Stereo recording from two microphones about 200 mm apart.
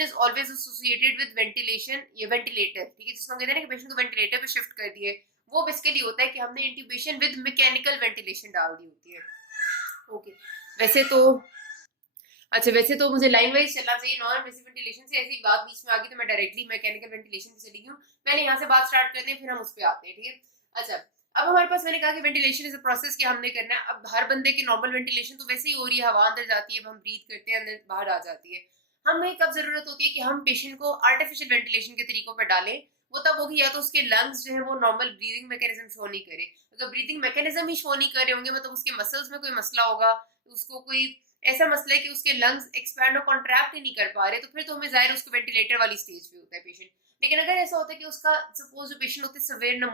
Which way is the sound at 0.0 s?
50° right (ahead or behind).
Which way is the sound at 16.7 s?
50° right (ahead or behind).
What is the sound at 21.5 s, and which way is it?
A woman's voice, 50° right (ahead or behind).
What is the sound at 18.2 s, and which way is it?
A woman's voice, 50° right (ahead or behind).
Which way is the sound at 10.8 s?
60° right (ahead or behind).